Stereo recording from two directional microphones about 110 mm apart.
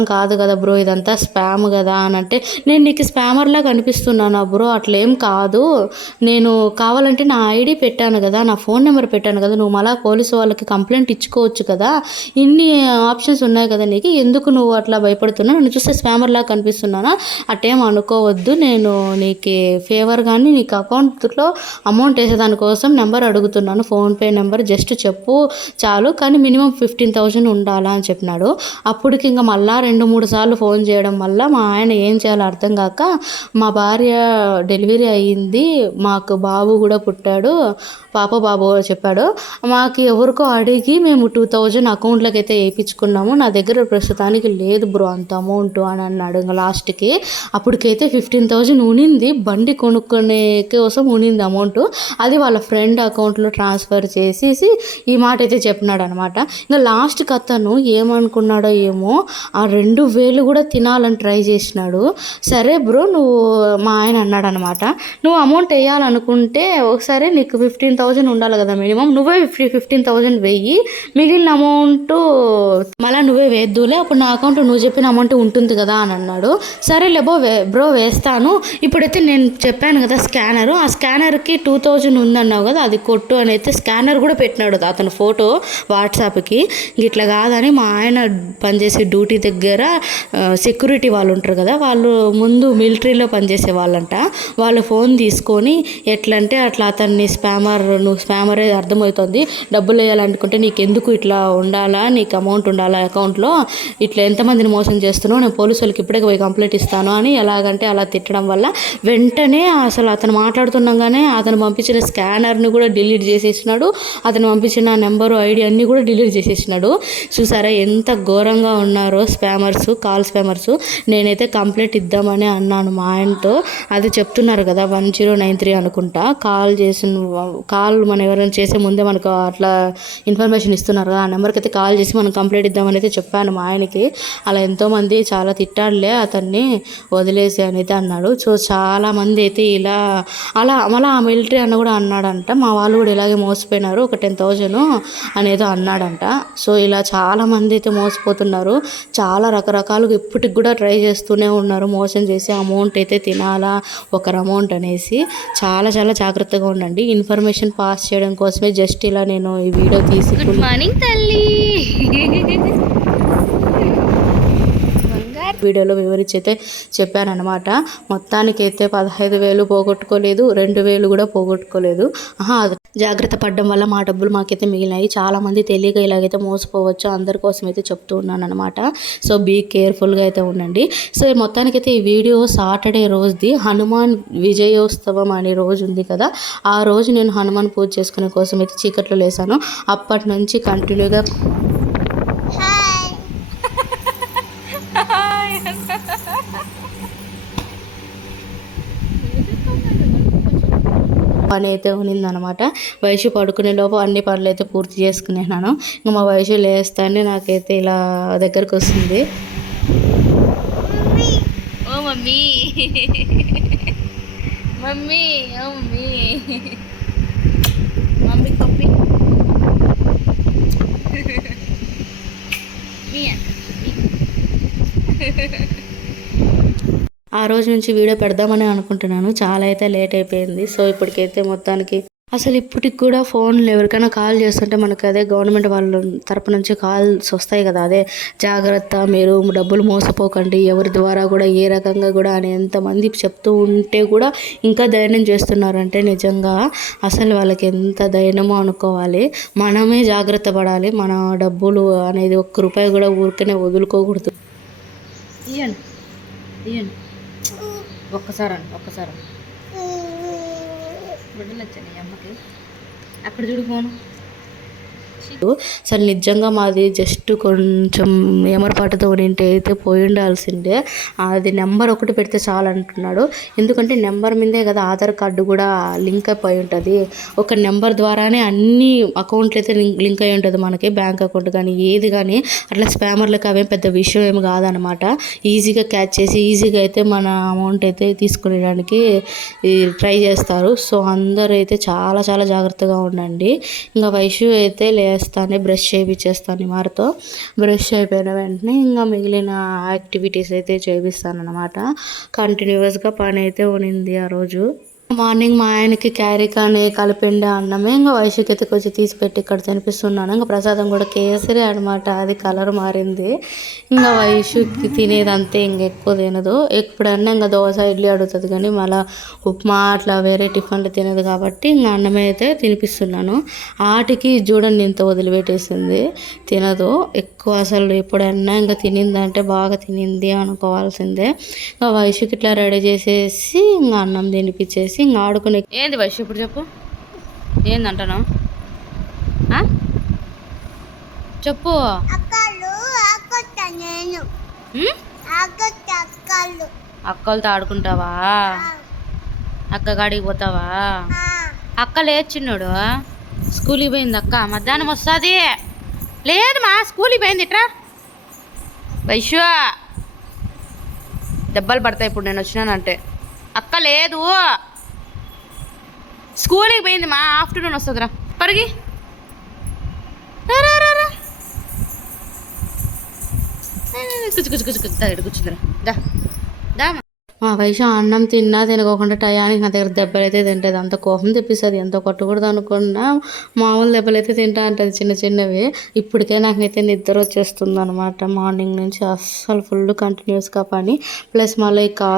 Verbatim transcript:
కాదు కదా బ్రో, ఇదంతా స్పామ్ కదా అని అంటే, నేను నీకు స్పామర్లా కనిపిస్తున్నానా బ్రో? అట్లేం కాదు, నేను కావాలంటే నా ఐడి పెట్టాను కదా, నా ఫోన్ నెంబర్ పెట్టాను కదా, నువ్వు మళ్ళీ పోలీసు వాళ్ళకి కంప్లైంట్ ఇచ్చుకోవచ్చు కదా, ఇన్ని ఆప్షన్స్ ఉన్నాయి కదా నీకు, ఎందుకు నువ్వు అట్లా భయపడుతున్నావు? నన్ను చూస్తే స్పామర్లా కనిపిస్తున్నానా? అట్టేం అనుకోవద్దు, నేను నీకు ఫేవర్ కానీ నీకు అకౌంట్లో అమౌంట్ వేసేదానికోసం నెంబర్ అడుగుతున్నాను, ఫోన్పే నెంబర్ జస్ట్ చెప్పు చాలు, కానీ మినిమం ఫిఫ్టీన్ థౌజండ్ ఉండాలా అని చెప్పినాడు. అప్పటికి ఇంకా మళ్ళీ రెండు మూడు సార్లు ఫోన్ చేయడం వల్ల మా ఆయన ఏం చేయాలో అర్థం కాక, మా భార్య డెలివరీ అయ్యింది, మాకు బాబు కూడా పుట్టాడు, పాప బాబు చెప్పాడు, మాకు ఎవరికో అడిగి మేము టూ థౌజండ్ అకౌంట్లోకి అయితే వేయించుకున్నాము, నా దగ్గర ప్రస్తుతానికి లేదు బ్రో అంత అమౌంట్ అని అన్నాడు. ఇంకా లాస్ట్కి అప్పటికైతే ఫిఫ్టీన్ థౌజండ్ ఉనింది, బండి కొనుక్కునే కోసం ఉనింది అమౌంట్, అది వాళ్ళ ఫ్రెండ్ అకౌంట్లో ట్రాన్స్ఫర్ చేసేసి ఈ మాట అయితే చెప్పినాడు అనమాట. ఇంకా లాస్ట్కి అతను ఏమనుకున్నాడో ఏమో, ఆ రెండు వేలు కూడా తినాలని ట్రై చేసినాడు. సరే బ్రో, నువ్వు మా ఆయన అన్నాడు అనమాట, నువ్వు అమౌంట్ వేయాలనుకుంటే ఒకసారి నీకు ఫిఫ్టీన్ థౌజండ్ ఉండాలి కదా మినిమం, నువ్వే ఫిఫ్టీ ఫిఫ్టీన్ థౌజండ్ వెయ్యి, మిగిలిన అమౌంట్ మళ్ళీ నువ్వే వేద్దులే, అప్పుడు నా అకౌంట్ నువ్వు చెప్పిన అమౌంట్ ఉంటుంది కదా అని అన్నాడు. సరేలే బ్రో వే బ్రో వేస్తాను, ఇప్పుడైతే నేను చెప్పాను కదా స్కానరు, ఆ స్కానర్కి టూ థౌజండ్ ఉందన్నావు కదా అది కొట్టు అని అయితే స్కానర్ కూడా పెట్టినాడు అతను ఫోటో వాట్సాప్కి. ఇట్లా కాదని మా ఆయన పనిచేసే డ్యూటీ దగ్గర సెక్యూరిటీ వాళ్ళు ఉంటారు కదా, వాళ్ళు ముందు మిలిటరీలో పనిచేసే వాళ్ళంట, వాళ్ళు ఫోన్ తీసుకొని ఎట్లంటే అట్లా అతన్ని స్పామర్, నువ్వు స్పామరే అర్థమవుతుంది, డబ్బులు వేయాలనుకుంటే నీకు ఎందుకు ఇట్లా ఉండాలా, నీకు అమౌంట్ ఉండాలా అకౌంట్లో, ఇట్లా ఎంతమందిని మోసం చేస్తున్నావు, నేను పోలీసు వాళ్ళకి ఇప్పుడే పోయి కంప్లైంట్ ఇస్తాను అని ఎలాగంటే అలా తిట్టడం వల్ల వెంటనే అసలు అతను మాట్లాడుతున్నాగానే అతను పంపించిన స్కానర్ని కూడా డిలీట్ చేసేసినాడు, అతను పంపించిన నెంబరు ఐడి అన్నీ కూడా డిలీట్ చేసేసినాడు. చూసారా ఎంత ఘోరంగా ఉన్నారో స్పామర్స్, కాల్ స్పామర్స్. నేనైతే కంప్లైంట్ ఇద్దామని అన్నాను మా ఆయనతో, అది చెప్తున్నారు కదా వన్ జీరో నైన్ త్రీ అనుకుంటా, కాల్ చేసిన కాల్ మనం ఎవరైనా చేసే ముందే మనకు అట్లా ఇన్ఫర్మేషన్ ఇస్తున్నారు కదా, ఆ నెంబర్కి అయితే కాల్ చేసి మనం కంప్లైంట్ ఇద్దామని అయితే చెప్పాను మా ఆయనకి. అలా ఎంతోమంది చాలా తిట్టాడులే అతన్ని వదిలేసి అని అయితే అన్నాడు. సో చాలామంది అయితే ఇలా అలా మళ్ళీ ఆ మిలిటరీ అన్న కూడా అన్నాడంట, మా వాళ్ళు కూడా ఇలాగే మోసపోయినారు ఒక టెన్ థౌజండ్ అనేదో అన్నాడంట. సో ఇలా చాలామంది అయితే మోసపోతున్నారు, చాలా రకరకాలుగా ఇప్పటికి కూడా ట్రై చేస్తూనే ఉన్నారు మోసం చేసి అమౌంట్ అయితే తినాలా ఒకరు అమౌంట్ అనేసి. చాలా చాలా జాగ్రత్తగా ఉండండి, ఇన్ఫర్మేషన్ పాస్ చేయడం కోసమే జస్ట్ ఇలా నేను ఈ వీడియో తీసి. గుడ్ మార్నింగ్ తల్లి, వీడియోలో వివరించి అయితే చెప్పానమాట. మొత్తానికైతే పదహైదు వేలు పోగొట్టుకోలేదు, రెండు వేలు కూడా పోగొట్టుకోలేదు. జాగ్రత్త పడడం వల్ల మా డబ్బులు మాకైతే మిగిలినాయి. చాలామంది తెలియక ఇలాగైతే మోసపోవచ్చు, అందరి కోసం అయితే చెప్తూ ఉన్నాను అనమాట. సో బీ కేర్ఫుల్గా అయితే ఉండండి. సో మొత్తానికైతే ఈ వీడియో సాటర్డే రోజుది, హనుమాన్ విజయోత్సవం అనే రోజు ఉంది కదా, ఆ రోజు నేను హనుమాన్ పూజ చేసుకునే కోసం అయితే చీకట్లో లేసాను. అప్పటి నుంచి కంటిన్యూగా పని అయితే ఉన్నిందనమాట. వయసు పడుకునే లోపు అన్ని పనులు అయితే పూర్తి చేసుకునేనాను. ఇంకా మా వయసు లేస్తానే నాకైతే ఇలా దగ్గరకు వస్తుంది. ఓ మమ్మీ మమ్మీ ఓ మమ్మీ మమ్మీ కప్పి ఆ రోజు నుంచి వీడియో పెడదామని అనుకుంటున్నాను. చాలా అయితే లేట్ అయిపోయింది. సో ఇప్పటికైతే మొత్తానికి అసలు ఇప్పటికి కూడా ఫోన్లు ఎవరికైనా కాల్ చేస్తుంటే మనకు అదే గవర్నమెంట్ వాళ్ళ తరపు నుంచి కాల్స్ వస్తాయి కదా, అదే జాగ్రత్త, మీరు డబ్బులు మోసపోకండి, ఎవరి ద్వారా కూడా ఏ రకంగా కూడా అని ఎంతమంది చెప్తూ ఉంటే కూడా ఇంకా ధైర్యం చేస్తున్నారంటే నిజంగా అసలు వాళ్ళకి ఎంత ధైర్యమో అనుకోవాలి. మనమే జాగ్రత్త పడాలి. మన డబ్బులు అనేది ఒక్క రూపాయి కూడా ఊరికనే వదులుకోకూడదు. ఇయ్యండి ఇయ్యండి ఒక్కసారి అండి ఒక్కసారి బిడ్డలు వచ్చాయి అమ్మకి. అక్కడ చూడు ఫోను. అసలు నిజంగా మాది జస్ట్ కొంచెం ఎమరపాటుతో ఉంటే అయితే పోయి ఉండాల్సిందే. అది నెంబర్ ఒకటి పెడితే చాలు అంటున్నాడు. ఎందుకంటే నెంబర్ మీదే కదా ఆధార్ కార్డు కూడా లింక్ అయిపోయి ఉంటుంది. ఒక నెంబర్ ద్వారానే అన్ని అకౌంట్లు అయితే లింక్ అయి ఉంటుంది మనకి, బ్యాంక్ అకౌంట్ కానీ ఏది కానీ. అట్లా స్పామర్లకు అవేం పెద్ద విషయం ఏమి కాదనమాట. ఈజీగా క్యాచ్ చేసి ఈజీగా అయితే మన అమౌంట్ అయితే తీసుకునేడానికి ట్రై చేస్తారు. సో అందరూ అయితే చాలా చాలా జాగ్రత్తగా ఉండండి. ఇంకా వయసు అయితే లేస్తానే బ్రష్ చేయించేస్తాను మారితో. బ్రష్ అయిపోయిన వెంటనే ఇంకా మిగిలిన యాక్టివిటీస్ అయితే చేపిస్తాను అనమాట. కంటిన్యూస్గా పని అయితే ఉన్నింది ఆ రోజు. మార్నింగ్ మా ఆయనకి క్యారీ కానీ కలిపిండే అన్నమే ఇంకా వయసుకి అయితే కొంచెం తీసి పెట్టి ఇక్కడ తినిపిస్తున్నాను. ఇంకా ప్రసాదం కూడా కేసరి అనమాట, అది కలర్ మారింది. ఇంకా వయసుకి తినేది అంతే, ఇంక ఎక్కువ తినదు. ఎప్పుడన్నా ఇంకా దోశ ఇడ్లీ అడుగుతుంది కానీ మళ్ళీ ఉప్మా అట్లా వేరే టిఫిన్లు తినదు కాబట్టి ఇంకా అన్నమే అయితే తినిపిస్తున్నాను. ఆటికి చూడండి ఇంత వదిలిపెట్టేసింది, తినదు ఎక్కువ అసలు. ఎప్పుడన్నా ఇంకా తినిందంటే బాగా తినింది అనుకోవాల్సిందే. ఇంకా వయసుకి ఇట్లా రెడీ చేసేసి ఇంకా అన్నం తినిపించేసి ఇంకా ఆడుకునే. ఏంది వయసు ఇప్పుడు చెప్పు, ఏందంటాను చెప్పు. అక్కలతో ఆడుకుంటావా? అక్క గాడికి పోతావా? అక్క లేదు చిన్నోడు, స్కూల్కి పోయింది. అక్క మధ్యాహ్నం వస్తుంది. లేదు మా స్కూల్కి పోయింది. ఇట్రా వైశ్వ, దెబ్బలు పడతాయి ఇప్పుడు నేను వచ్చినానంటే. అక్క లేదు, స్కూల్కి పోయింది మా, ఆఫ్టర్నూన్ వస్తుందిరా. పరిగి కూర్చు కూర్చు కూర్చు కూర్చు ఇక్కడ కూర్చుందిరా. దా దా. మా వయసు అన్నం తిన్నా తినకోకుండా టయానికి నా దగ్గర దెబ్బలు అయితే తింటుంది. అంత కోపం తెప్పిస్తుంది. ఎంతో కొట్టకూడదు అనుకున్నా మామూలు దెబ్బలు అయితే తింటా ఉంటుంది, చిన్న చిన్నవి. ఇప్పటికే నాకైతే నిద్ర వచ్చేస్తుంది అనమాట. మార్నింగ్ నుంచి అస్సలు ఫుల్ కంటిన్యూస్గా పని, ప్లస్ మళ్ళీ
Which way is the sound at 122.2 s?
50° right (ahead or behind).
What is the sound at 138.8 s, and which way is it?
Speech, 50° right (ahead or behind).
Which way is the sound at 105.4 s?
50° right (ahead or behind).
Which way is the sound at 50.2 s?
50° right (ahead or behind).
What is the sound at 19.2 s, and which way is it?
A woman's voice, 55° right (ahead or behind).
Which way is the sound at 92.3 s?
45° right (ahead or behind).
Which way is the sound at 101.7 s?
65° right (ahead or behind).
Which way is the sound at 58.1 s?
20° right (ahead or behind).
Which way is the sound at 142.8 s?
35° right (ahead or behind).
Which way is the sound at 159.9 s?
40° right (ahead or behind).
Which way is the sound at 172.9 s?
90° right.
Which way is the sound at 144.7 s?
30° right (ahead or behind).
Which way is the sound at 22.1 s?
45° right (ahead or behind).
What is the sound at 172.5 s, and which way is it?
A woman's voice, 40° right (ahead or behind).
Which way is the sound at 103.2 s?
50° right (ahead or behind).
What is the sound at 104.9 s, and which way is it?
Speech, 40° right (ahead or behind).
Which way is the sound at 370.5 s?
5° left (ahead or behind).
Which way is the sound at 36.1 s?
30° right (ahead or behind).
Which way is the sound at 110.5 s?
60° right (ahead or behind).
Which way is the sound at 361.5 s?
15° left (ahead or behind).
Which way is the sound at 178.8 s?
60° right (ahead or behind).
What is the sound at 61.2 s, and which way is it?
Speech, 30° right (ahead or behind).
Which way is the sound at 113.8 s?
40° right (ahead or behind).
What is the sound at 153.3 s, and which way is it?
Speech, 45° right (ahead or behind).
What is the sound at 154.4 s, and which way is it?
A woman's voice, 35° right (ahead or behind).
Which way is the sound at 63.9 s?
45° right (ahead or behind).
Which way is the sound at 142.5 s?
20° right (ahead or behind).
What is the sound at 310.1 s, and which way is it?
Speech, 25° right (ahead or behind).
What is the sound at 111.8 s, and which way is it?
Speech, 70° right (ahead or behind).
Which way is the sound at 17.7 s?
35° right (ahead or behind).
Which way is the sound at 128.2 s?
60° right (ahead or behind).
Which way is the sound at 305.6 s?
90° right.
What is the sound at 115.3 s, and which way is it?
A woman's voice, 60° right (ahead or behind).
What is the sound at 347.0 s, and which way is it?
A man's voice, 15° right (ahead or behind).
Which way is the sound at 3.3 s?
60° right (ahead or behind).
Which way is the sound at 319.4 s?
25° right (ahead or behind).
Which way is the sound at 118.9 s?
75° right (ahead or behind).